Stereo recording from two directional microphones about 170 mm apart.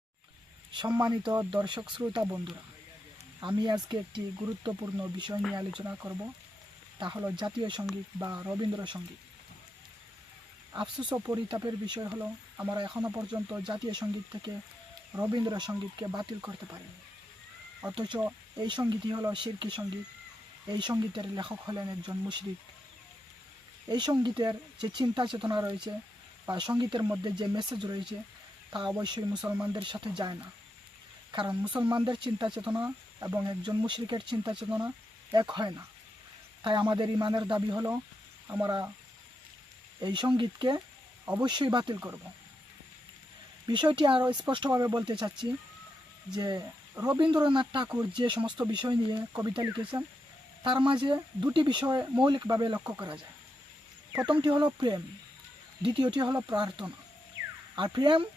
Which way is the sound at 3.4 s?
25° right (ahead or behind).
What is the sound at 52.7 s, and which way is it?
Speech, 10° right (ahead or behind).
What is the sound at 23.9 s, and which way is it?
Speech, 25° right (ahead or behind).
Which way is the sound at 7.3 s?
25° right (ahead or behind).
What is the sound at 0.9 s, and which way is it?
Speech, 25° right (ahead or behind).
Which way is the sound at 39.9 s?
25° right (ahead or behind).